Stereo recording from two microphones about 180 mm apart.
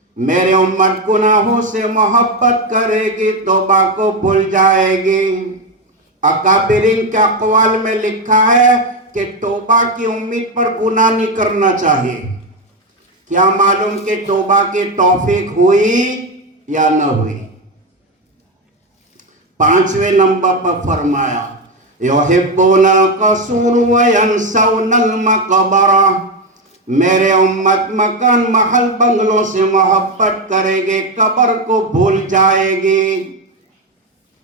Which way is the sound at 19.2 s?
45° right (ahead or behind).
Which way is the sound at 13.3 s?
45° right (ahead or behind).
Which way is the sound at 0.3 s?
45° right (ahead or behind).